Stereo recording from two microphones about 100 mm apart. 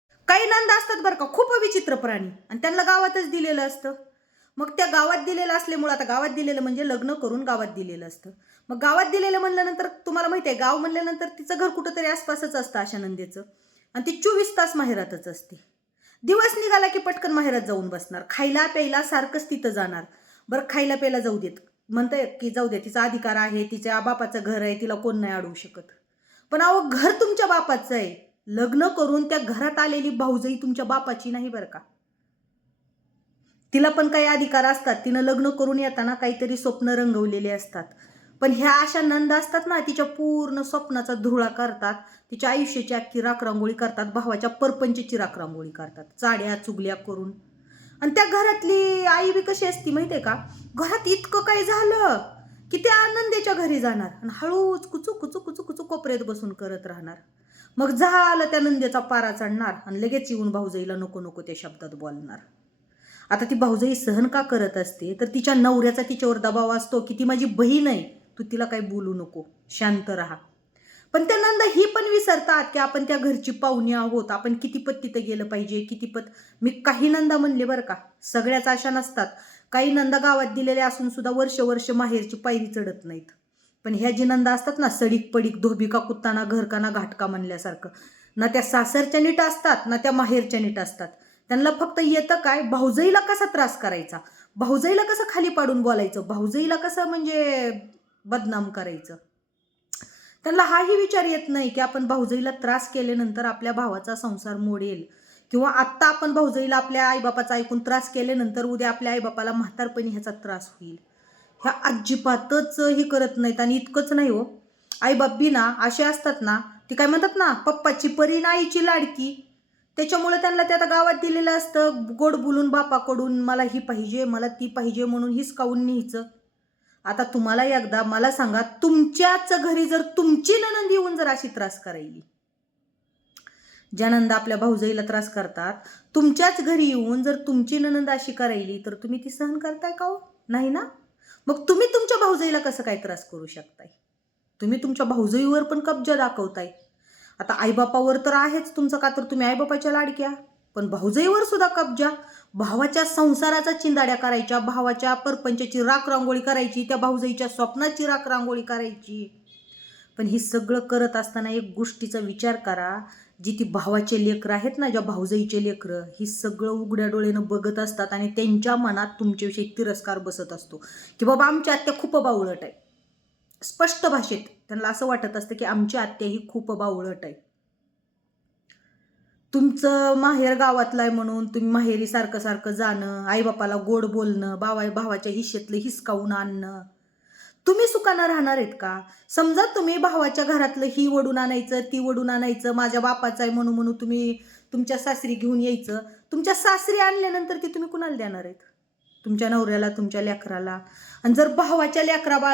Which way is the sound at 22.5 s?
25° left (ahead or behind).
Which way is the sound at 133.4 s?
30° left (ahead or behind).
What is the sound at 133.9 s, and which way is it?
A woman's voice, 30° left (ahead or behind).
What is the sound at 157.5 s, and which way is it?
Speech, 30° left (ahead or behind).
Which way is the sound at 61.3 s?
25° left (ahead or behind).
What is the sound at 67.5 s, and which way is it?
Speech, 30° left (ahead or behind).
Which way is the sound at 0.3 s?
30° left (ahead or behind).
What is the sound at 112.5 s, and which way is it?
A woman's voice, 30° left (ahead or behind).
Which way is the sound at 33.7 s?
25° left (ahead or behind).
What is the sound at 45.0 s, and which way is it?
A woman's voice, 30° left (ahead or behind).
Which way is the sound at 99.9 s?
25° left (ahead or behind).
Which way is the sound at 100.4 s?
30° left (ahead or behind).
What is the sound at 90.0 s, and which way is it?
A woman's voice, 30° left (ahead or behind).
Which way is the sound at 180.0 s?
30° left (ahead or behind).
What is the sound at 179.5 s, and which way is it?
Speech, 30° left (ahead or behind).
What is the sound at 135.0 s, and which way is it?
A woman's voice, 25° left (ahead or behind).